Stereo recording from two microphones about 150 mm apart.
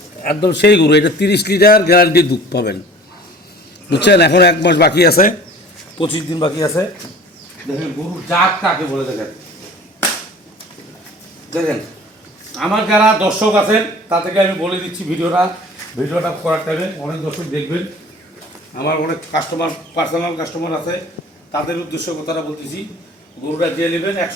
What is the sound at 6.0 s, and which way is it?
Speech, 30° left (ahead or behind).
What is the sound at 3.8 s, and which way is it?
A man's voice, 90° left.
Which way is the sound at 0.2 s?
85° left.